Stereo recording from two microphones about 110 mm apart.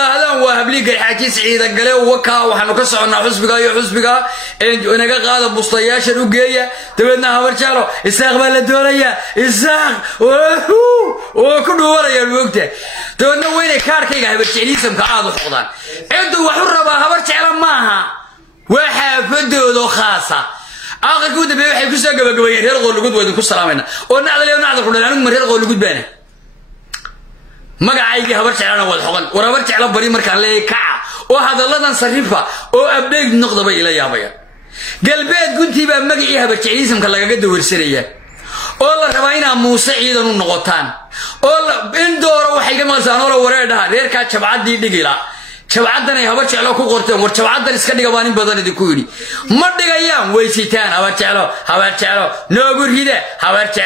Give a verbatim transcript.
هذا هو هبليك الحكي سعيد قال وكا وحنو كسعنا حسبك يا حسبك إنك قاعد بوسطياش الوجية تبينا هورشالو استقبل الدورية الزاق وكل ورا الوقت تبينا وين كاركي قاعد بتشيليسم كعاده حقدان عنده وحرة هورشالو معها وحفده خاصة آخر كود بيوحي كوسا قبل قبل يرغو اللي قد ويدو كوسا رامينا ونعذر ليه ونعذر كلنا نعلم مريرغو اللي قد بينه ما قاعد هبرت على أول حقن وربرت على بري مركان ليه كع وهذا الله نصرفه وأبدأ نقطة بي إلى يابيا قلبيت كنت يبقى ما قاعد هبرت عليهم كلا قد ورسلية والله ربعنا موسى عيدا النقطان والله إن دورة وحاجة ما زانورة وراء رير كات شبعات دي دقيلا شبعاتنا يهبرت على كو قرتهم وشبعاتنا إسكندي قباني بدل دي كوري مرد جايام ويسيتان هبرت على هبرت على نقول كده هبرت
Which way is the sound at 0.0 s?
Centre (ahead or behind).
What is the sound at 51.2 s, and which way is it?
A man's voice, 20° left (ahead or behind).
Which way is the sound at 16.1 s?
15° left (ahead or behind).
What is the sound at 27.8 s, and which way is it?
A man's voice, 5° left (ahead or behind).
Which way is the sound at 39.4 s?
Centre (ahead or behind).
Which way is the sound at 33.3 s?
Centre (ahead or behind).